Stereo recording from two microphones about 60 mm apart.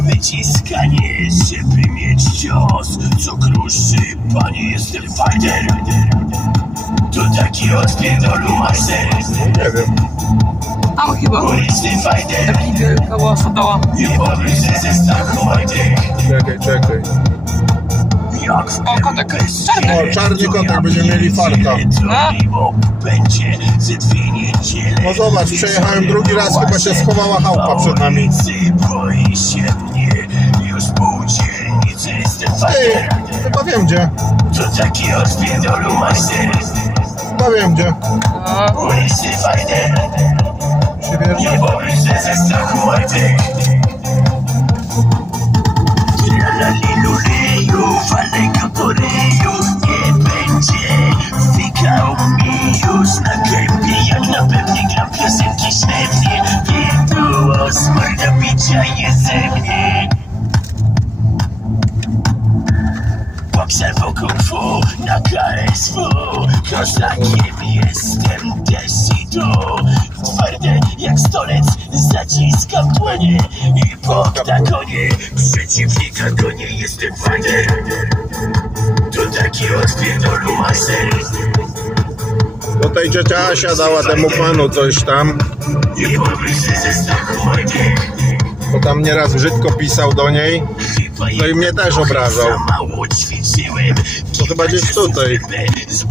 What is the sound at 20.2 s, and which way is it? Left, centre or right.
Speech, right.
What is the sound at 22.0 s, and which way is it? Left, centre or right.
Speech, centre.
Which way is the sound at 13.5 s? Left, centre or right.
Centre.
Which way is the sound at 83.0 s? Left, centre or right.
Right.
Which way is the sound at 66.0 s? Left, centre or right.
Right.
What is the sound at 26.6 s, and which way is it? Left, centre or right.
Speech, centre.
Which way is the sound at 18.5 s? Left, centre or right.
Centre.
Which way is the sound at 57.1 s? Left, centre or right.
Right.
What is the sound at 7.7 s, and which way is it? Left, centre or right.
Speech, centre.